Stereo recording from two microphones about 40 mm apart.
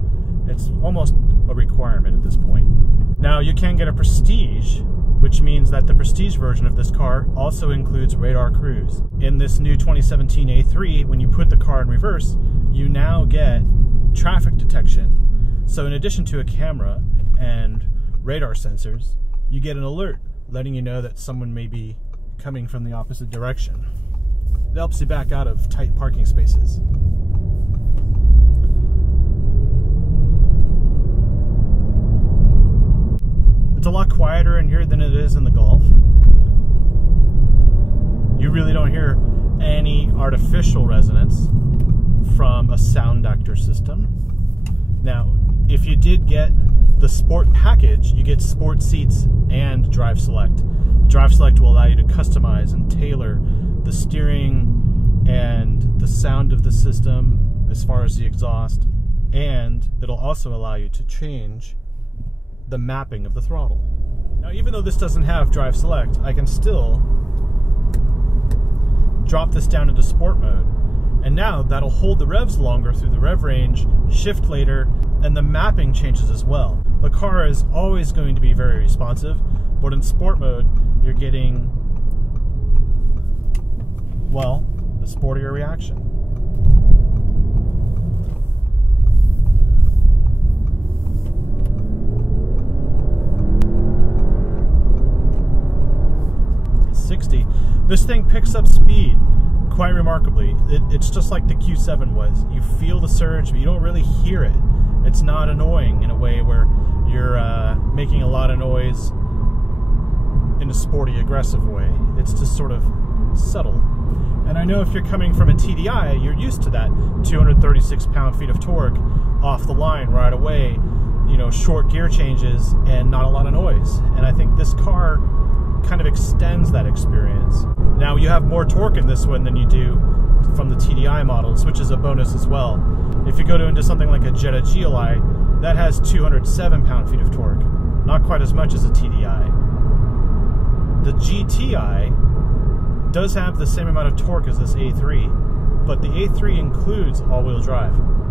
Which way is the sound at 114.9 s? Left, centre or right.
Centre.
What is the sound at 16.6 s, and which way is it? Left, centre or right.
Speech, centre.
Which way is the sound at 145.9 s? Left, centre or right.
Centre.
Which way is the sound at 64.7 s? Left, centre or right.
Centre.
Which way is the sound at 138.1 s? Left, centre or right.
Centre.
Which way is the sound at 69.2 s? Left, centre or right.
Centre.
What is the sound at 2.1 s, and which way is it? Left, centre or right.
Speech, centre.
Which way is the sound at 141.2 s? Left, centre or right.
Centre.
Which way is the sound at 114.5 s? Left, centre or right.
Left.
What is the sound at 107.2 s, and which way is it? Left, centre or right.
Vehicle, centre.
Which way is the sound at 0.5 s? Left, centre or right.
Centre.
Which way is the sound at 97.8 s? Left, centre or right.
Centre.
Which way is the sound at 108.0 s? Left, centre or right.
Centre.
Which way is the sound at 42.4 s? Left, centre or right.
Centre.